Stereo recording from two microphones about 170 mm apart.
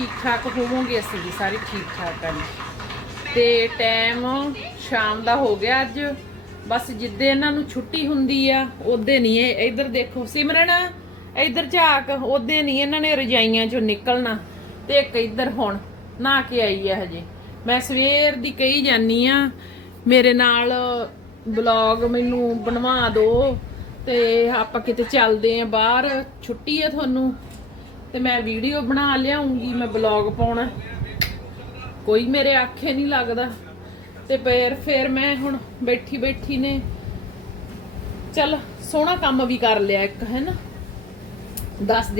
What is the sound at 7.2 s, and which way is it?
A woman's voice, 10° left (ahead or behind).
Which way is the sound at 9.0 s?
80° left.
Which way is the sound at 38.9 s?
25° left (ahead or behind).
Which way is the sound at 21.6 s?
25° left (ahead or behind).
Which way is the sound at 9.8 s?
40° left (ahead or behind).